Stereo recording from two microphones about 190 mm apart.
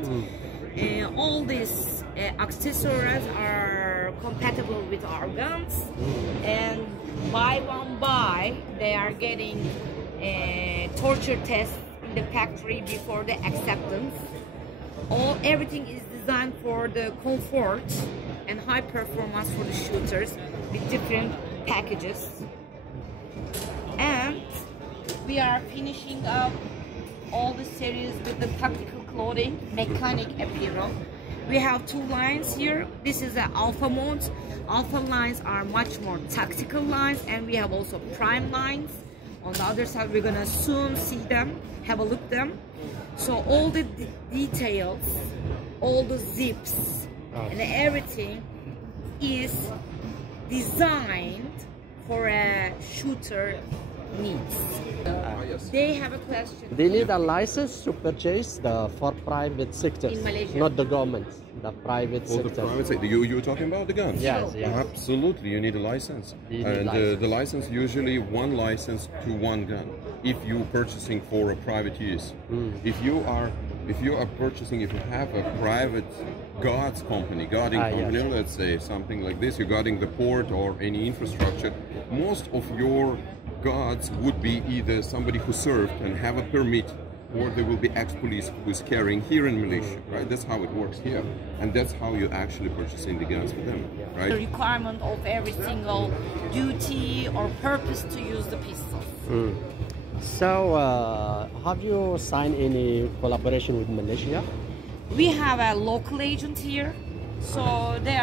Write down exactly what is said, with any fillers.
Uh, all these uh, accessories are compatible with our guns, and buy one buy they are getting a torture test in the factory before the acceptance. All everything is designed for the comfort and high performance for the shooters with different packages. And we are finishing up all the series with the tactical clothing, mechanic apparel. We have two lines here. This is an alpha mode. Alpha lines are much more tactical lines, and we have also prime lines. On the other side, we're gonna soon see them, have a look them. So all the d details, all the zips, and everything is designed for a shooter needs. Uh, they have a question. They need a license to purchase the for private sectors, in Malaysia. Not the government, the private well, sector. The private sector. You you were talking about the guns? Yes, yes. Absolutely, you need a license, you and license. Uh, the license usually one license to one gun. If you're purchasing for a private use, mm. if you are if you are purchasing, if you have a private guards company, guarding ah, company, yes. let's say something like this, you're guarding the port or any infrastructure, most of your guards would be either somebody who served and have a permit, or there will be ex-police who's carrying here in Malaysia, right? That's how it works here, and that's how you actually purchasing the guns for them, right? The requirement of every single duty or purpose to use the pistols. Mm. So, uh, have you signed any collaboration with Malaysia? We have a local agent here, so they are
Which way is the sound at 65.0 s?
60° left (ahead or behind).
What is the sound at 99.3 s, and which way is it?
A woman's voice, 5° left (ahead or behind).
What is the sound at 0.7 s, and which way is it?
Music, 70° left (ahead or behind).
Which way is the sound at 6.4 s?
30° left (ahead or behind).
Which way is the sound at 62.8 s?
60° left (ahead or behind).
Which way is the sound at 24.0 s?
50° left (ahead or behind).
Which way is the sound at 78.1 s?
50° left (ahead or behind).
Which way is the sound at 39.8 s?
65° left (ahead or behind).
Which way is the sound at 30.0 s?
30° left (ahead or behind).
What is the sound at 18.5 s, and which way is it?
A woman's voice, 55° left (ahead or behind).